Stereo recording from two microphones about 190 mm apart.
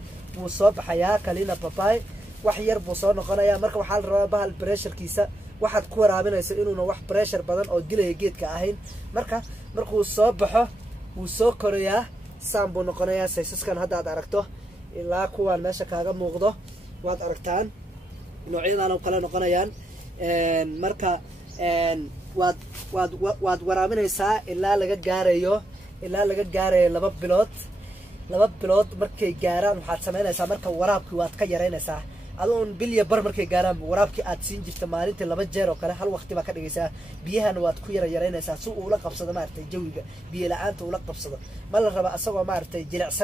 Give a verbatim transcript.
buu soo baxayaa kalina papay wax yar buu soo noqonayaa marka waxa la rabaa bahal pressure-kiisa waxaad ku waraabinayso inuuna wax pressure badan oo dilay geedka ahayn marka markuu soo baxo wuu soo korayaa saan buu noqonayaa saysaskan hadda aad aragto ilaa kuwaan meesha kaaga muuqdo waad aragtaan noocyadan oo kala noqonayaan een marka een waad waad waad waraabinaysaa ilaa laga gaarayo ilaa laga gaarayo laba bilood laba bilood markay gaaraan waxaad sameynaysaa marka waraabkii waad ka yareynaysaa adoon bilya bar markay gaaraan waraabkii aad siin jirta maalintii laba jeer oo kale hal waqti ba ka dhigaysaa biyahan waad ku yara yareynaysaa si uu la qabsado maartay jawiga biyo la'aanta uu la qabsado ma la raba asagoo maartay jilicsan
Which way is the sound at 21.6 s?
30° right (ahead or behind).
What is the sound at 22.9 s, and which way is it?
Speech, 5° right (ahead or behind).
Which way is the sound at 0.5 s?
5° right (ahead or behind).